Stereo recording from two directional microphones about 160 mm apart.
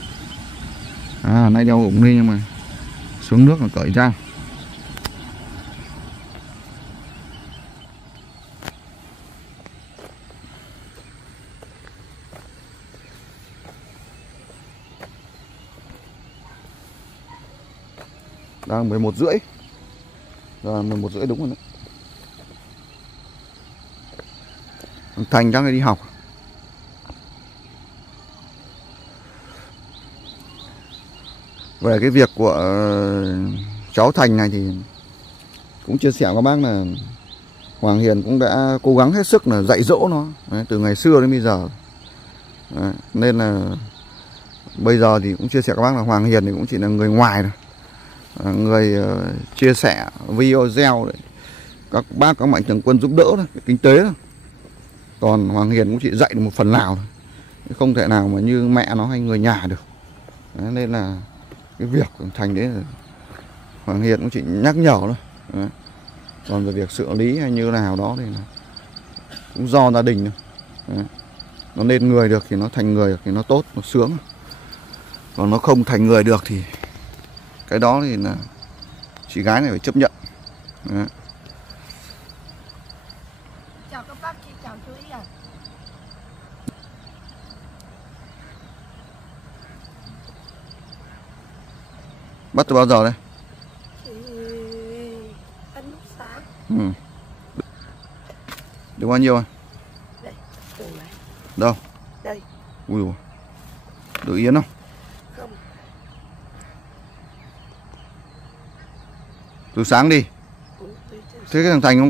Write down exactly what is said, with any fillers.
À, nay đeo ủng đi nhưng mà xuống nước là cởi ra. Đang mười một rưỡi. Rồi mười một rưỡi đúng rồi đấy. Thành đang đi học. Về cái việc của cháu Thành này thì cũng chia sẻ với các bác là Hoàng Hiền cũng đã cố gắng hết sức là dạy dỗ nó đấy, từ ngày xưa đến bây giờ đấy, nên là bây giờ thì cũng chia sẻ các bác là Hoàng Hiền thì cũng chỉ là người ngoài thôi, người uh, chia sẻ video để các bác các mạnh thường quân giúp đỡ thôi, kinh tế thôi. Còn Hoàng Hiền cũng chỉ dạy được một phần nào thôi, không thể nào mà như mẹ nó hay người nhà được. Đấy, nên là cái việc Thành đấy là Hoàng Hiền cũng chỉ nhắc nhở thôi. Đấy. Còn về việc xử lý hay như nào đó thì là cũng do gia đình thôi. Đấy. Nó lên người được thì nó thành người được thì nó tốt, nó sướng. Còn nó không thành người được thì cái đó thì là chị gái này phải chấp nhận. Đấy. Chào các bác, chị chào chú ý ạ. Bắt từ bao giờ đây? Thì ăn lúc sáng. Ừ. Được bao nhiêu à? Đây, từ này. Đâu? Đây. Ui dồi. Được yến không? Không. Từ sáng đi. Ừ, từ, từ sáng. Thế cái thằng Thành không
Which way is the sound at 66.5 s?
45° right (ahead or behind).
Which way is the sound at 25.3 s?
15° left (ahead or behind).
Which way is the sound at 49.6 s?
5° right (ahead or behind).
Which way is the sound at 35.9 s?
35° left (ahead or behind).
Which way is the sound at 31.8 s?
15° left (ahead or behind).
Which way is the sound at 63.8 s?
10° right (ahead or behind).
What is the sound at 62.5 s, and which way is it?
Speech, 10° right (ahead or behind).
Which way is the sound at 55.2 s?
40° right (ahead or behind).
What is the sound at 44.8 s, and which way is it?
Speech, 20° left (ahead or behind).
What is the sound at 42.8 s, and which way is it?
Speech, 25° left (ahead or behind).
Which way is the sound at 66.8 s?
25° right (ahead or behind).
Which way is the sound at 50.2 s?
25° right (ahead or behind).